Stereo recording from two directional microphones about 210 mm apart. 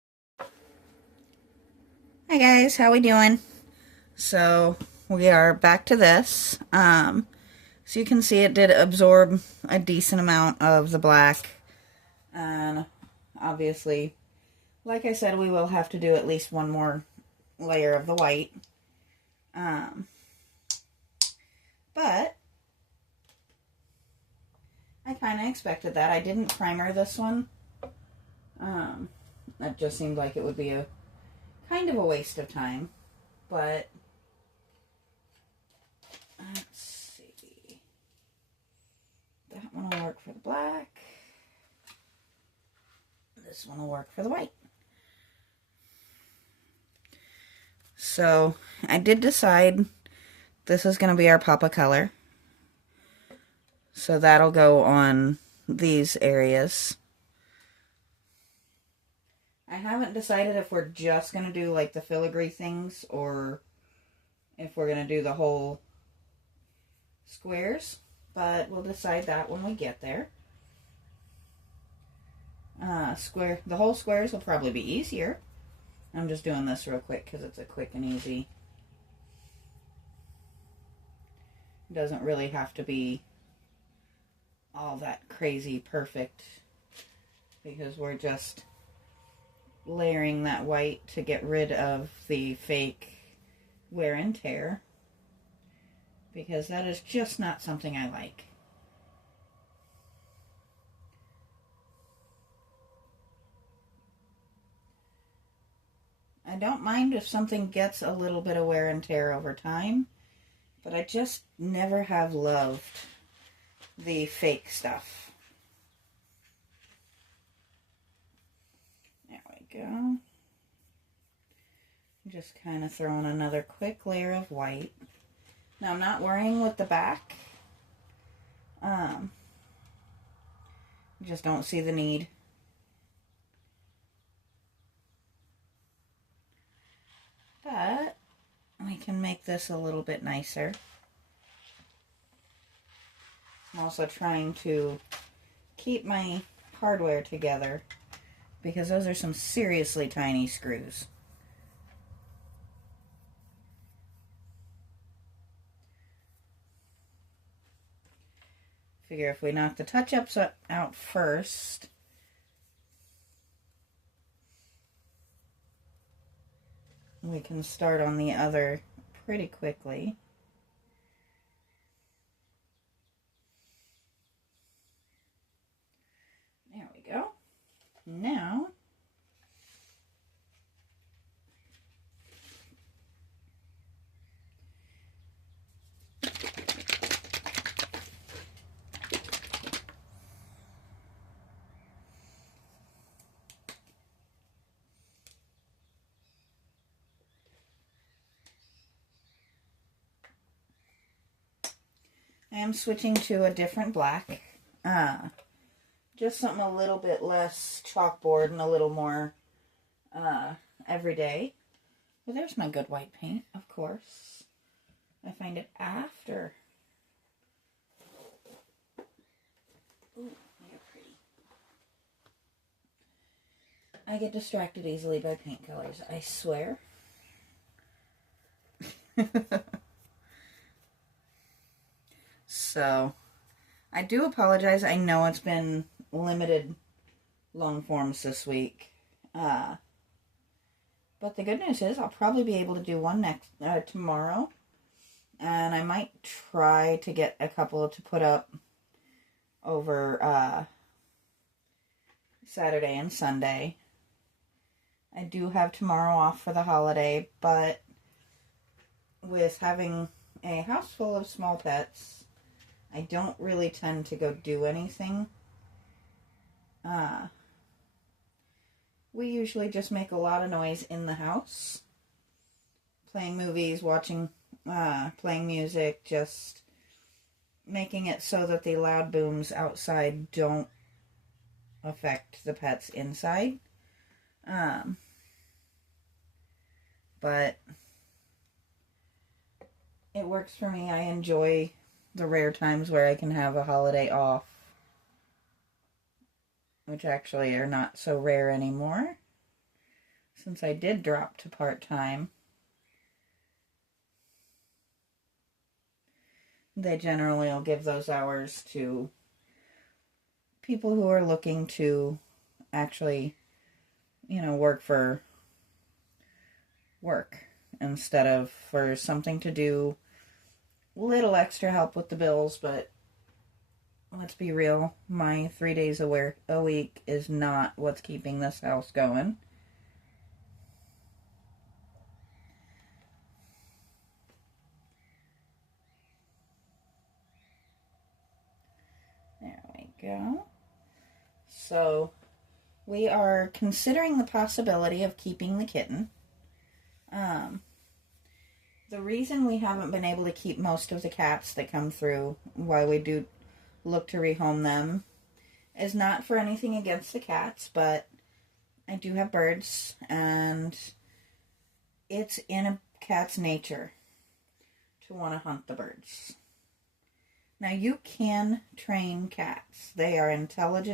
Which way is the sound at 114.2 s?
50° right (ahead or behind).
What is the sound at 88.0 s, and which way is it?
Speech, 40° right (ahead or behind).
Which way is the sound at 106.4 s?
40° right (ahead or behind).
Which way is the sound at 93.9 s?
35° right (ahead or behind).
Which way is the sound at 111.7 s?
50° right (ahead or behind).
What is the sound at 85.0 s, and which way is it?
Speech, 40° right (ahead or behind).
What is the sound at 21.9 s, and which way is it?
Speech, 50° right (ahead or behind).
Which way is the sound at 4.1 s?
60° right (ahead or behind).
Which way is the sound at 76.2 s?
40° right (ahead or behind).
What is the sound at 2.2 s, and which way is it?
A woman's voice, 50° right (ahead or behind).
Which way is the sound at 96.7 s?
40° right (ahead or behind).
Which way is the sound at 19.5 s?
55° right (ahead or behind).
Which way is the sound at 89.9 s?
40° right (ahead or behind).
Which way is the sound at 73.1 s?
40° right (ahead or behind).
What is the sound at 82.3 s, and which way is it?
Speech, 40° right (ahead or behind).